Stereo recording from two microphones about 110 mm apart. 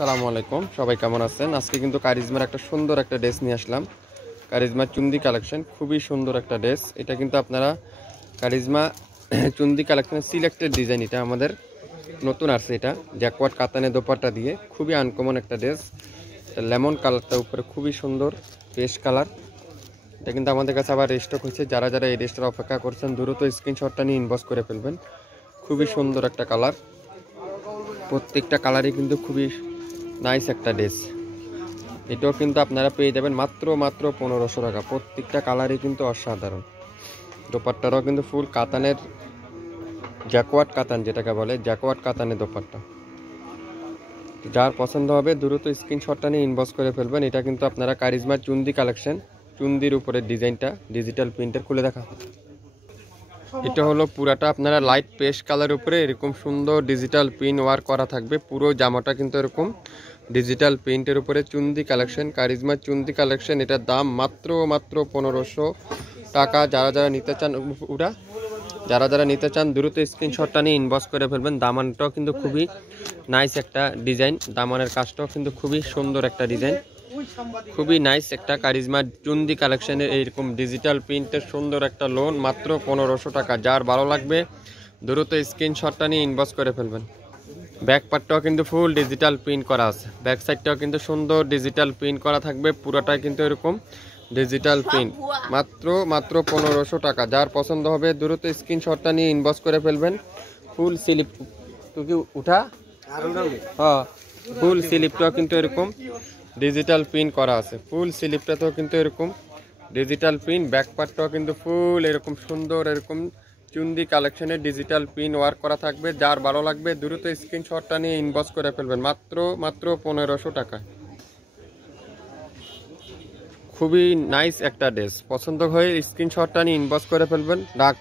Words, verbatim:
আসসালামু আলাইকুম, সবাই কেমন আছেন? আজকে কিন্তু কারিজমার একটা সুন্দর একটা ড্রেস নিয়ে আসলাম। কারিজমা চুন্দি কালেকশন, খুবই সুন্দর একটা ড্রেস। এটা কিন্তু আপনারা কারিজমা চুন্দি কালেকশনের সিলেক্টেড ডিজাইন, এটা আমাদের নতুন আসছে। এটা জ্যাকওয়ার্ড কাতানে দোপাট্টা দিয়ে খুবই আনকমন একটা ড্রেস। লেমন কালারটা উপরে খুবই সুন্দর পেস্ট কালার। এটা কিন্তু আমাদের কাছে আবার রেস্টক হয়েছে। যারা যারা এই ড্রেসটার অপেক্ষা করছেন দ্রুত স্ক্রিনশটটা নিয়ে ইনবক্স করে ফেলবেন। খুবই সুন্দর একটা কালার, প্রত্যেকটা কালারই কিন্তু খুবই নাইস একটা ড্রেস। এটাও কিন্তু আপনারা পেয়ে যাবেন মাত্র মাত্র পনেরোশো টাকা। প্রত্যেকটা কালারই কিন্তু অসাধারণ। দোপাট্টাটাও কিন্তু ফুল কাতানের জ্যাকওয়ার্ড কাতান, যেটাকে বলে জ্যাকওয়ার্ড কাতানের দোপাট্টা। যার পছন্দ হবে দ্রুত স্ক্রিনশটটা নিয়ে ইনবক্স করে ফেলবেন। এটা কিন্তু আপনারা কারিজমার চুন্দি কালেকশন, চুন্দির উপরে ডিজাইনটা ডিজিটাল প্রিন্টের খুলে দেখা। এটা হলো পুরাটা আপনারা লাইট পেস্ট কালার উপরে এরকম সুন্দর ডিজিটাল প্রিন্ট ওয়ার্ক করা থাকবে। পুরো জামাটা কিন্তু এরকম ডিজিটাল প্রিন্টের উপরে চুন্দি কালেকশন, কারিজমার চুন্দি কালেকশন। এটার দাম মাত্র মাত্র পনেরোশো টাকা। যারা যারা নিতে চান পুরা যারা যারা নিতে চান দ্রুত স্ক্রিনশটটা নিয়ে ইনবক্স করে ফেলবেন। দামানটাও কিন্তু খুবই নাইস একটা ডিজাইন, দামানের কাজটাও কিন্তু খুবই সুন্দর একটা ডিজাইন, খুবই নাইস একটা কারিজমার চুন্দি কালেকশনের এইরকম ডিজিটাল প্রিন্টের সুন্দর একটা লোন মাত্র পনেরোশো টাকা। যার ভালো লাগবে দ্রুত স্ক্রিনশটটা নিয়ে ইনবক্স করে ফেলবেন। ব্যাক পার্টটাও কিন্তু ফুল ডিজিটাল প্রিন্ট করা আছে, ব্যাক সাইডটাও কিন্তু সুন্দর ডিজিটাল প্রিন্ট করা থাকবে। পুরোটাই কিন্তু এরকম ডিজিটাল প্রিন্ট, মাত্র মাত্র পনেরোশো টাকা। যার পছন্দ হবে দ্রুত স্ক্রিনশটটা নিয়ে ইনবক্স করে ফেলবেন। ফুল স্লিপ টুকি উঠা, হ্যাঁ ফুল স্লিপটাও কিন্তু এরকম ডিজিটাল প্রিন্ট করা আছে। ফুল স্লিপটাতেও কিন্তু এরকম ডিজিটাল প্রিন্ট, ব্যাক পার্টটাও কিন্তু ফুল এরকম সুন্দর এরকম চুন্দি কালেকশনের ডিজিটাল প্রিন্ট ওয়ার্ক করা থাকবে। যার ভালো লাগবে দ্রুত স্ক্রিনশটটা নিয়ে ইনবক্স করে ফেলবেন। মাত্র মাত্র পনেরোশো টাকা। খুবই নাইস একটা ড্রেস, পছন্দ হয়ে স্ক্রিনশটটা নিয়ে ইনবক্স করে ফেলবেন।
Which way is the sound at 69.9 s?
25° left (ahead or behind).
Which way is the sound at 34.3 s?
20° left (ahead or behind).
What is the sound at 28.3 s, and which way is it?
Speech, 15° left (ahead or behind).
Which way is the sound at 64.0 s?
5° left (ahead or behind).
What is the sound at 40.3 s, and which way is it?
Speech, 15° left (ahead or behind).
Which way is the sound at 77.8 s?
10° left (ahead or behind).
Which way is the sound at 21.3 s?
20° left (ahead or behind).